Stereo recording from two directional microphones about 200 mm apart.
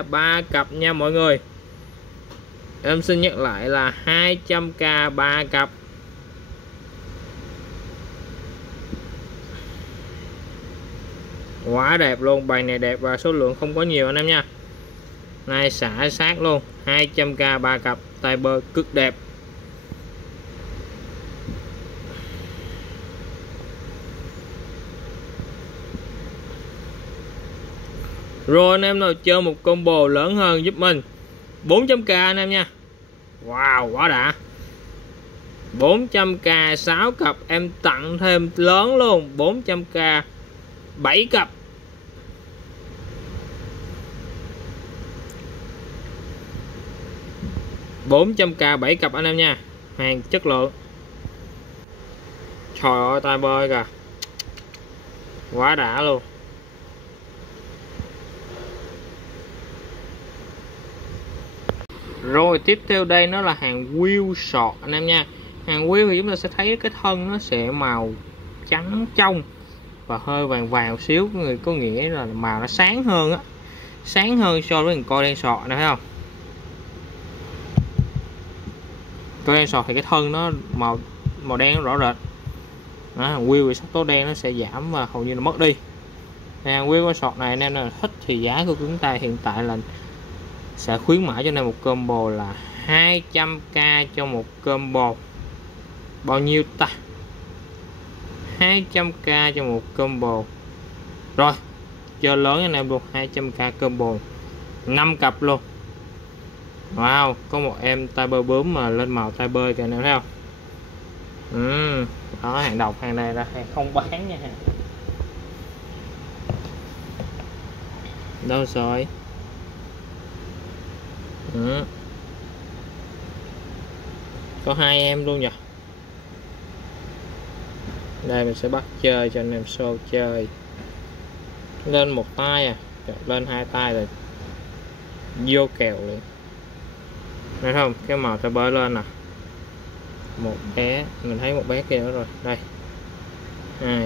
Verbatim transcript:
ba cặp nha mọi người. Em xin nhắc lại là hai trăm k ba cặp. Quá đẹp luôn, bài này đẹp và số lượng không có nhiều anh em nha. Này xả sát luôn, hai trăm k ba cặp, tay bơ cực đẹp. Rồi anh em nào chơi một combo lớn hơn giúp mình bốn trăm k anh em nha. Wow, quá đã. bốn trăm k sáu cặp, em tặng thêm lớn luôn, bốn trăm k bảy cặp. bốn trăm k bảy cặp anh em nha. Hàng chất lượng. Trời ơi tay bơi kìa. Quá đã luôn. Rồi tiếp theo đây nó là hàng wheel sọt anh em nha. Hàng wheel thì chúng ta sẽ thấy cái thân nó sẽ màu trắng trong và hơi vàng vàng xíu, người có nghĩa là màu nó sáng hơn á, sáng hơn so với coi đen sọt này thấy không? Coi đen sọt thì cái thân nó màu màu đen nó rõ rệt. Đó, hàng wheel thì sắc tố đen nó sẽ giảm và hầu như nó mất đi. Hàng wheel con sọt này anh em là thích thì giá của chúng ta hiện tại là sẽ khuyến mãi cho nên một combo là hai trăm k cho một combo. Bao nhiêu ta? hai trăm k cho một combo. Rồi chơi lớn anh em luôn, hai trăm k combo năm cặp luôn. Wow, có một em tay bơi bướm mà lên màu tay bơi kìa anh em thấy không? Ừ, đó hàng độc, hàng này là hàng không bán nha. Đâu rồi? Ừ. Có hai em luôn nhỉ. Đây mình sẽ bắt chơi cho anh em show chơi. Lên một tay à, lên hai tay rồi vô kèo liền. Thấy không? Cái màu tay bơi lên nè. Một bé, mình thấy một bé kia nữa rồi. Đây.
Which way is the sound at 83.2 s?
15° left (ahead or behind).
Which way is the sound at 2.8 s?
15° left (ahead or behind).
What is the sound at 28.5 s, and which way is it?
Speech, 20° left (ahead or behind).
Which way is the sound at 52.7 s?
20° left (ahead or behind).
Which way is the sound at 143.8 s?
20° left (ahead or behind).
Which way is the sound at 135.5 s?
20° left (ahead or behind).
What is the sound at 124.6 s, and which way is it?
Speech, 25° left (ahead or behind).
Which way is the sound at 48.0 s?
20° left (ahead or behind).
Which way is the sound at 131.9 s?
25° left (ahead or behind).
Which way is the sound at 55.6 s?
20° left (ahead or behind).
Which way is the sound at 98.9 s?
10° left (ahead or behind).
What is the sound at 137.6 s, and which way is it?
Speech, 15° left (ahead or behind).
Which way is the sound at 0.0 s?
15° left (ahead or behind).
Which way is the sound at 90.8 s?
10° left (ahead or behind).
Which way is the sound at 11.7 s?
15° left (ahead or behind).